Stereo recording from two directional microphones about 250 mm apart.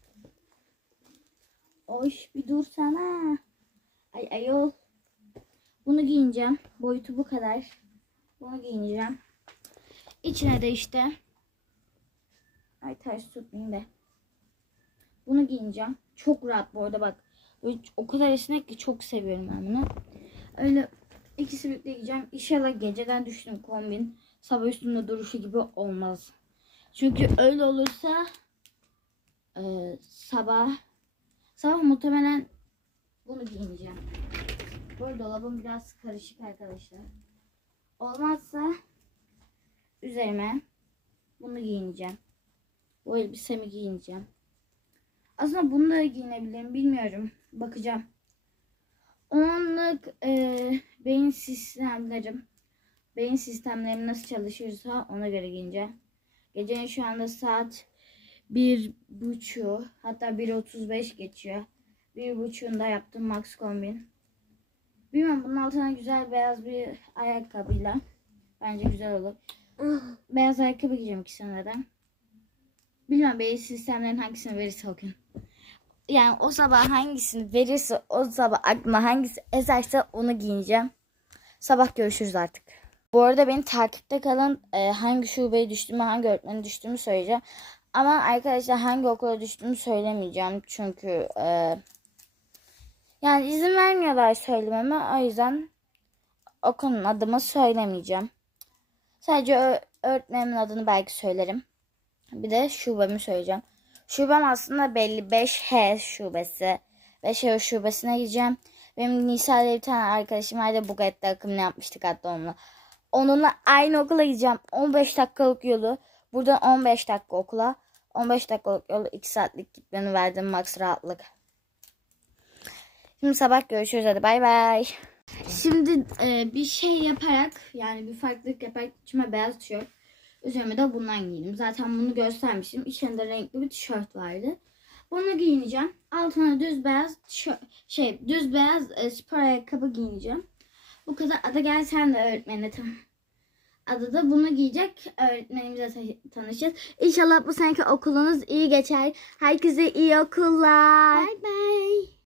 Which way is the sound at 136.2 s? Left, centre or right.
Right.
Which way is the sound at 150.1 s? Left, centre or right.
Right.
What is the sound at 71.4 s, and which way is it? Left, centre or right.
A child's voice, right.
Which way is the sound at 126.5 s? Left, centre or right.
Right.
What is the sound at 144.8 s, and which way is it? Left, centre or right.
A child's voice, right.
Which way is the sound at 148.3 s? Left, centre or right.
Centre.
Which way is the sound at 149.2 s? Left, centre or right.
Right.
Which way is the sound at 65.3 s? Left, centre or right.
Right.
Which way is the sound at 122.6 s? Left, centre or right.
Centre.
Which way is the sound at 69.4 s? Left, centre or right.
Centre.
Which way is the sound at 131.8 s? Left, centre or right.
Right.